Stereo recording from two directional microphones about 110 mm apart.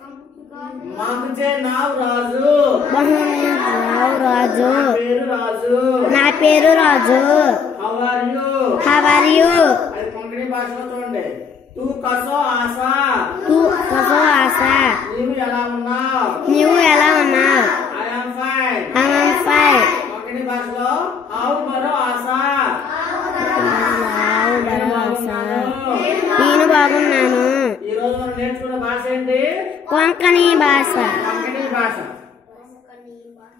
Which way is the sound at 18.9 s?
Centre (ahead or behind).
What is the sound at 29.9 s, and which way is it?
A woman's voice, 10° left (ahead or behind).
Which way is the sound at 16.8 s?
Centre (ahead or behind).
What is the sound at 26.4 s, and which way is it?
Music, 5° left (ahead or behind).